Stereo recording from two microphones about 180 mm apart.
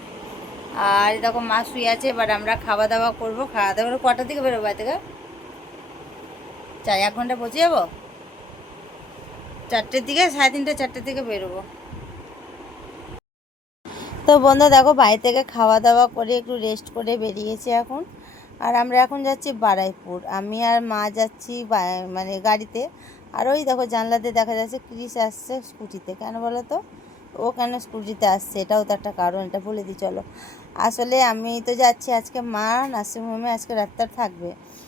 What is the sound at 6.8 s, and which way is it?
A woman's voice, 5° left (ahead or behind).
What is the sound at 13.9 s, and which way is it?
Speech, 20° left (ahead or behind).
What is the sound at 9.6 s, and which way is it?
A woman's voice, 5° right (ahead or behind).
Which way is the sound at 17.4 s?
20° left (ahead or behind).